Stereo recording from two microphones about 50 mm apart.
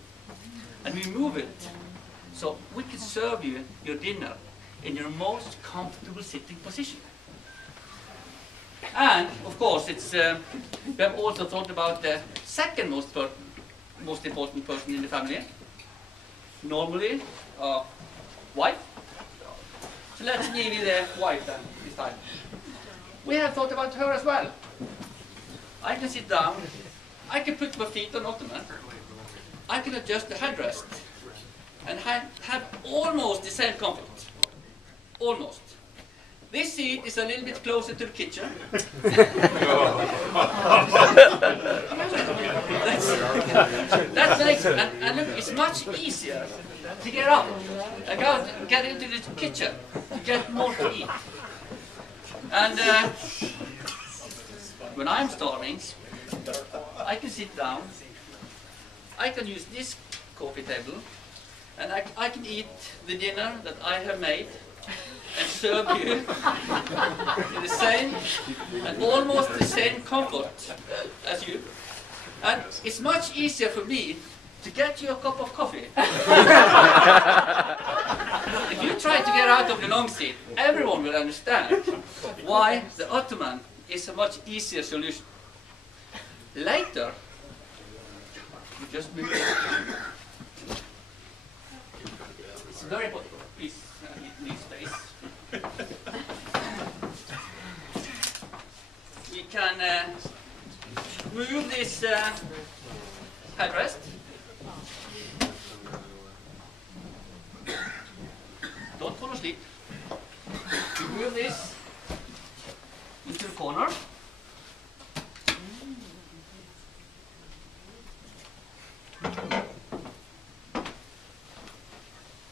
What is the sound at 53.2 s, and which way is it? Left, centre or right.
Speech, centre.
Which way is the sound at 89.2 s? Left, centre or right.
Right.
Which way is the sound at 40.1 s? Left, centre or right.
Centre.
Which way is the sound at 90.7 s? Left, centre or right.
Centre.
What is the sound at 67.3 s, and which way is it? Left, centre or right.
Snicker, centre.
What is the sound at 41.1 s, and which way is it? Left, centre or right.
Speech, centre.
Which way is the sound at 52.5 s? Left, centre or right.
Centre.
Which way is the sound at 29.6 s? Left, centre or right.
Centre.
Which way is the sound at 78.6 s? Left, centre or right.
Centre.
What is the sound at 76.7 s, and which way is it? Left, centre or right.
Speech, right.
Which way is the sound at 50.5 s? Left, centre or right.
Centre.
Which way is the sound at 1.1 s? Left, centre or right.
Centre.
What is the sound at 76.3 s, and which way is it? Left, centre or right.
Speech, right.